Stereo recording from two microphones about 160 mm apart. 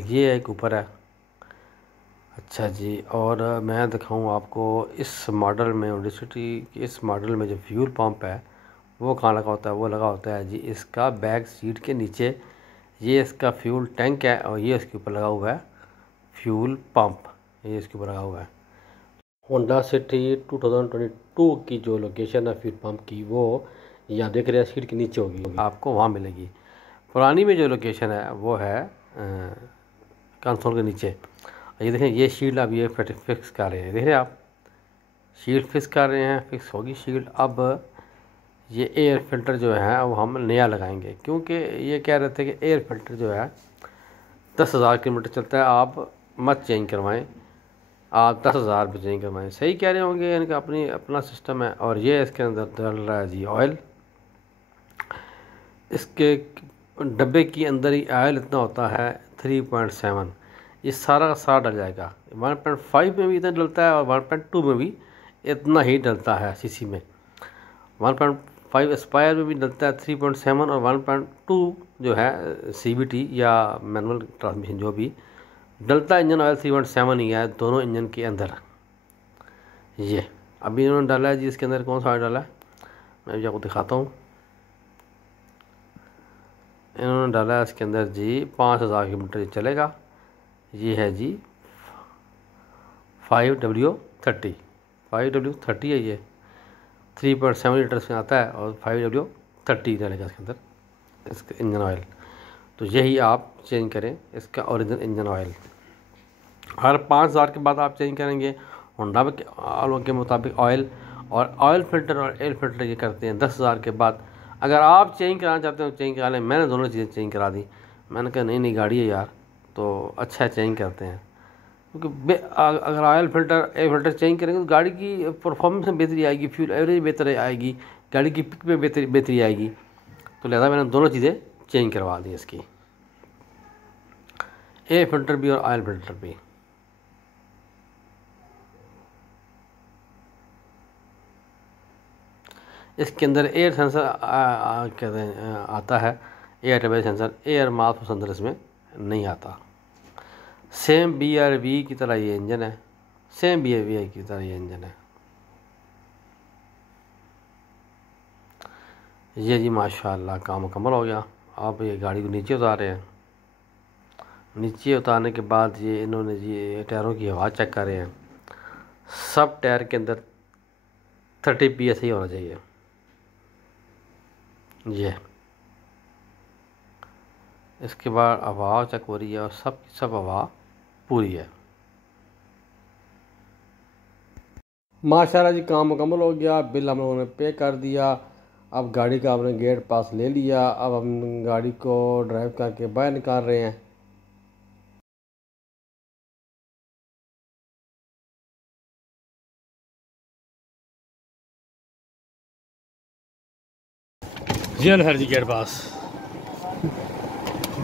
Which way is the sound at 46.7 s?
5° right (ahead or behind).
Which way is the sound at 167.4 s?
5° right (ahead or behind).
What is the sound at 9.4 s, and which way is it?
Speech, 25° left (ahead or behind).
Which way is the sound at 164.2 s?
30° left (ahead or behind).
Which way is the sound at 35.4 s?
5° right (ahead or behind).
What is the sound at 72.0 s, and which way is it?
Speech, 5° right (ahead or behind).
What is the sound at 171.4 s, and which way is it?
Speech, 5° right (ahead or behind).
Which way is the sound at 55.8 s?
5° right (ahead or behind).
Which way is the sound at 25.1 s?
Centre (ahead or behind).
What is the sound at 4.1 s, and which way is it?
Speech, 30° left (ahead or behind).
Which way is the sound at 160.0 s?
25° left (ahead or behind).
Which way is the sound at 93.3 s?
10° right (ahead or behind).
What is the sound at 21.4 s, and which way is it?
Speech, 40° left (ahead or behind).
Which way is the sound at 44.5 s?
5° right (ahead or behind).